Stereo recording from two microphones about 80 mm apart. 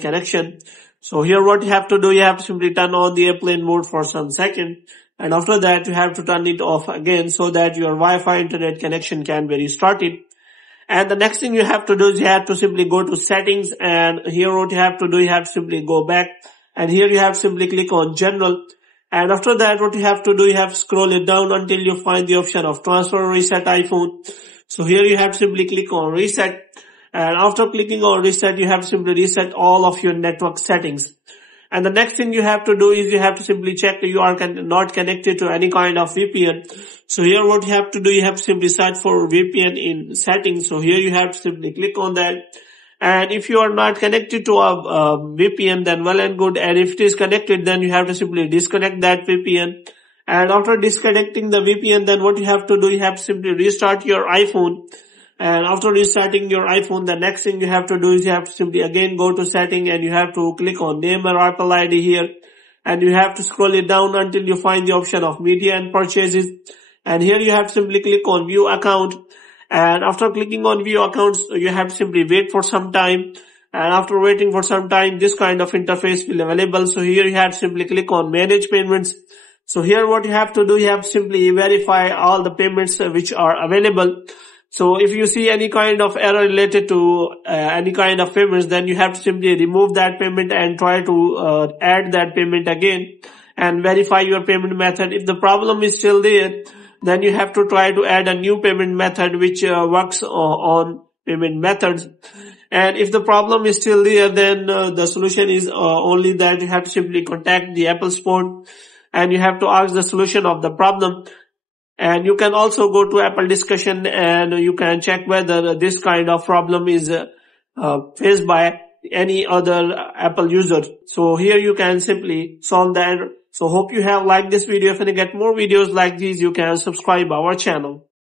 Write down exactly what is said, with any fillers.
connection. So here what you have to do, you have to simply turn on the airplane mode for some second. And after that, you have to turn it off again so that your Wi-Fi internet connection can be restarted. And the next thing you have to do is you have to simply go to settings, and here what you have to do, you have to simply go back, and here you have to simply click on general. And after that, what you have to do, you have to scroll it down until you find the option of transfer or reset iPhone. So here you have to simply click on reset. And after clicking on reset, you have to simply reset all of your network settings. And the next thing you have to do is you have to simply check that you are con- not connected to any kind of V P N. So here what you have to do, you have to simply search for V P N in settings. So here you have to simply click on that. And if you are not connected to a, a V P N, then well and good. And if it is connected, then you have to simply disconnect that V P N. And after disconnecting the V P N, then what you have to do, you have to simply restart your iPhone. And after restarting your iPhone, the next thing you have to do is you have to simply again go to setting, and you have to click on name or Apple I D here. And you have to scroll it down until you find the option of media and purchases. And here you have to simply click on view account. And after clicking on view accounts, you have to simply wait for some time. And after waiting for some time, this kind of interface will be available. So here you have to simply click on manage payments. So here what you have to do, you have to simply verify all the payments which are available. So if you see any kind of error related to uh, any kind of payments, then you have to simply remove that payment and try to uh, add that payment again and verify your payment method. If the problem is still there, then you have to try to add a new payment method which uh, works uh, on payment methods. And if the problem is still there, then uh, the solution is uh, only that you have to simply contact the Apple support and you have to ask the solution of the problem. And you can also go to Apple discussion and you can check whether this kind of problem is uh, uh, faced by any other Apple user. So here you can simply solve that. So hope you have liked this video. If you get more videos like these, you can subscribe our channel.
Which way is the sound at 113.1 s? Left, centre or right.
Centre.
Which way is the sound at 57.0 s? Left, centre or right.
Right.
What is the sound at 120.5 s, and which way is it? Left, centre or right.
A man's voice, right.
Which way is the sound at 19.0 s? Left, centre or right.
Right.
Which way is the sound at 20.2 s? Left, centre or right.
Right.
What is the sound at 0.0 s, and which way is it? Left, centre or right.
Speech, right.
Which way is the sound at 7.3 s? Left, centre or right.
Right.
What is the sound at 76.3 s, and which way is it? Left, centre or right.
A man's voice, centre.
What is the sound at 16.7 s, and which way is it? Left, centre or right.
Speech, right.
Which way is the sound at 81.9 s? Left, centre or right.
Left.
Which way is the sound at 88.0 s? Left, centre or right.
Centre.